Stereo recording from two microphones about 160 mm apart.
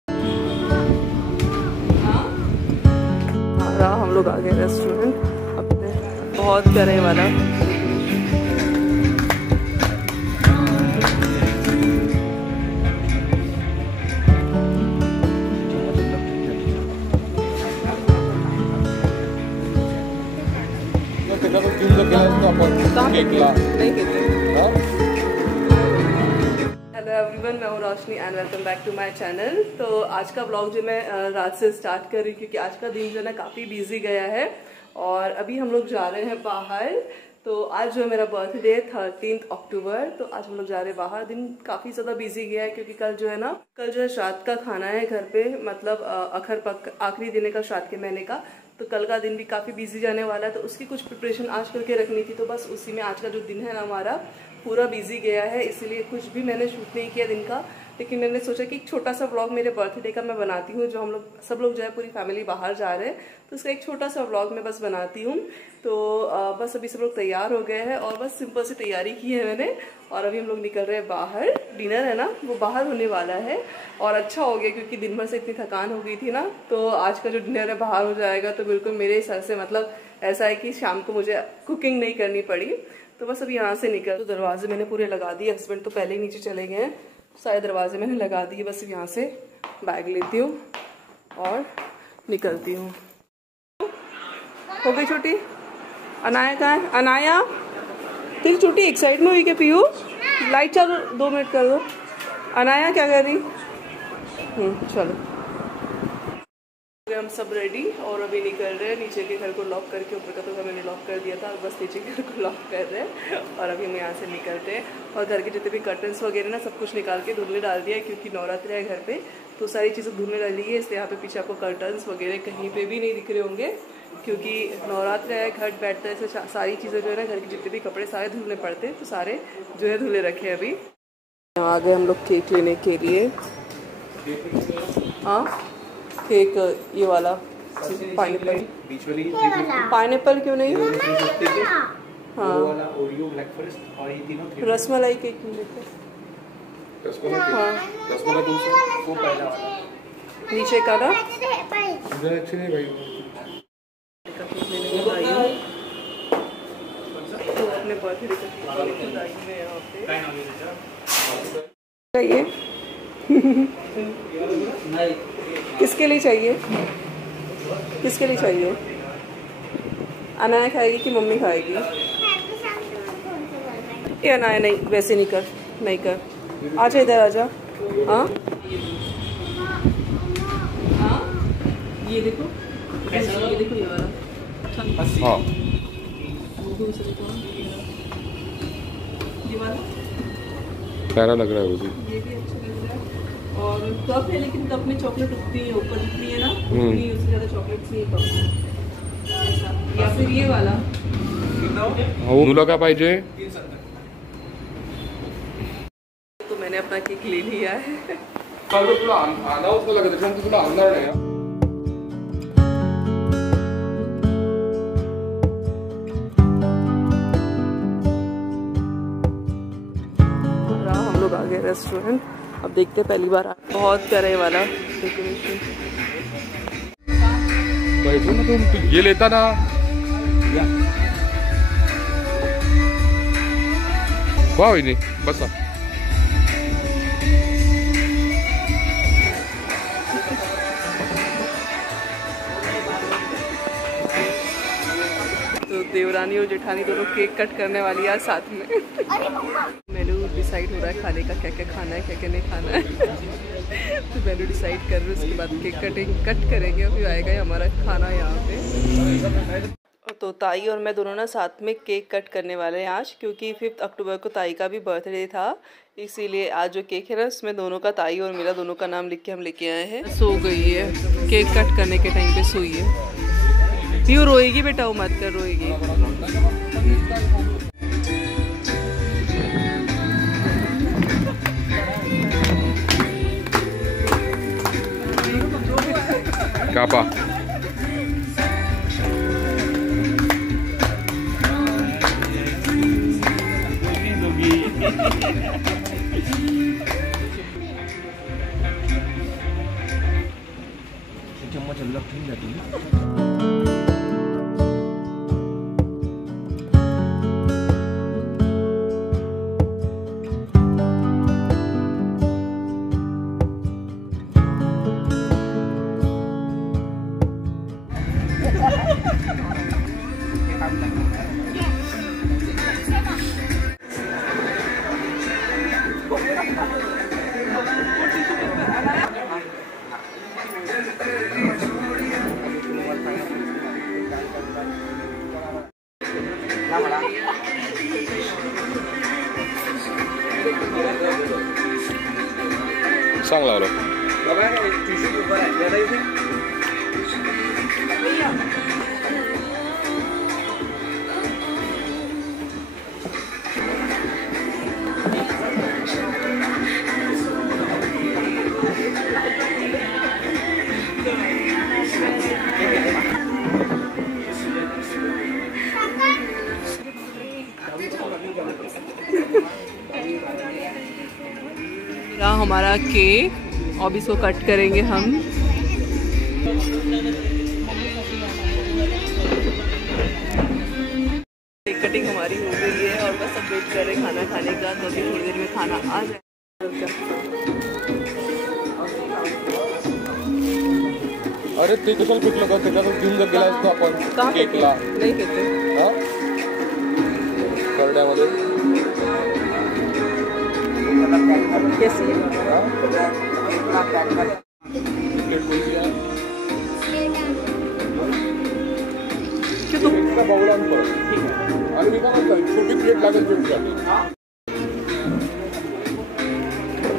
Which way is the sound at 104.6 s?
10° left (ahead or behind).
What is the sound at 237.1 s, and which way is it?
Music, 90° right.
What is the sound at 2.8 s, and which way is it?
Music, centre (ahead or behind).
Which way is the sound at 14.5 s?
Centre (ahead or behind).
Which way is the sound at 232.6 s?
35° right (ahead or behind).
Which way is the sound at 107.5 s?
5° left (ahead or behind).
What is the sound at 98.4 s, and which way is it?
A woman's voice, 35° left (ahead or behind).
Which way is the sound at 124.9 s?
10° left (ahead or behind).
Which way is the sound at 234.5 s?
5° right (ahead or behind).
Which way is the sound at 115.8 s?
10° left (ahead or behind).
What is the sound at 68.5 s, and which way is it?
A woman's voice, centre (ahead or behind).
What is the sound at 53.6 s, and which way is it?
A woman's voice, 20° left (ahead or behind).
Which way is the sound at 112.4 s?
20° left (ahead or behind).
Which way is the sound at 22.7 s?
Centre (ahead or behind).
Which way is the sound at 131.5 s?
25° left (ahead or behind).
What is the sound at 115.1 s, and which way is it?
A woman's voice, 20° left (ahead or behind).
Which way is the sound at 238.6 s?
50° right (ahead or behind).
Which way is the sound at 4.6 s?
20° left (ahead or behind).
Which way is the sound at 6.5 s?
10° left (ahead or behind).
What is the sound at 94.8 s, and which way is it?
Speech, 15° left (ahead or behind).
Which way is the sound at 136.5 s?
Centre (ahead or behind).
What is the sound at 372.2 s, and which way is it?
Speech, 5° left (ahead or behind).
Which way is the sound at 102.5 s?
10° left (ahead or behind).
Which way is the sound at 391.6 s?
50° right (ahead or behind).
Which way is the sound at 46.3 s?
10° left (ahead or behind).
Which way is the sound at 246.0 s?
5° right (ahead or behind).